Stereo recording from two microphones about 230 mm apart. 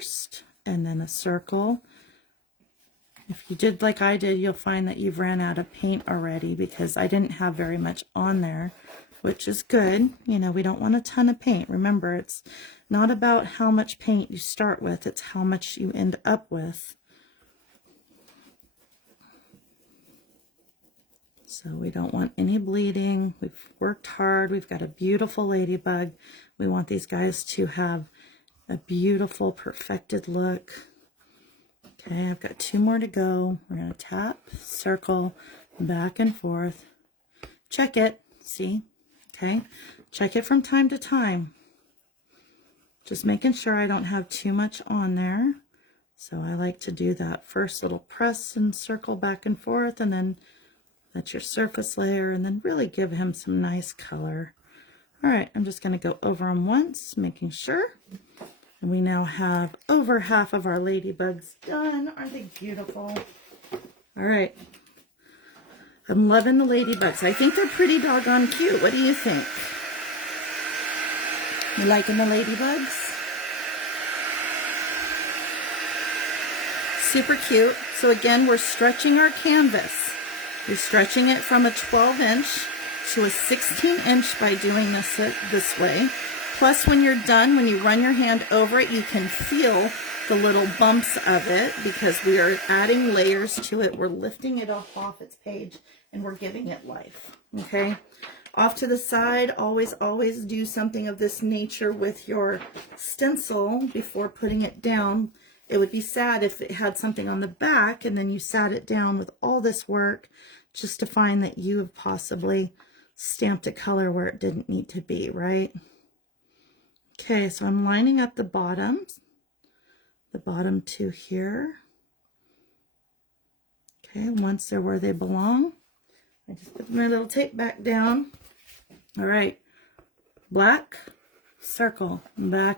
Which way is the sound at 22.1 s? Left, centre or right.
Left.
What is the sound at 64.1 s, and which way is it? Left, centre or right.
Speech, left.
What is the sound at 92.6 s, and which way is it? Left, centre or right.
Speech, left.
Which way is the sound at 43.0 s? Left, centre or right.
Left.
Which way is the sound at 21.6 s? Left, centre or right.
Left.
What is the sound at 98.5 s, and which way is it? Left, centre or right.
Speech, left.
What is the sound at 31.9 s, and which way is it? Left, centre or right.
Speech, left.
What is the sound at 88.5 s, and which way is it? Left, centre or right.
Hair dryer, left.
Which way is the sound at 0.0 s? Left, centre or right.
Left.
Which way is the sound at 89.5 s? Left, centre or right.
Left.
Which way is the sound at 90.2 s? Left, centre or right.
Left.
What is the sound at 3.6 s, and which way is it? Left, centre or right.
Speech, left.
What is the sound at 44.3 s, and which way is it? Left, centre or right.
Speech, left.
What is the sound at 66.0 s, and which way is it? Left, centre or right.
Speech, left.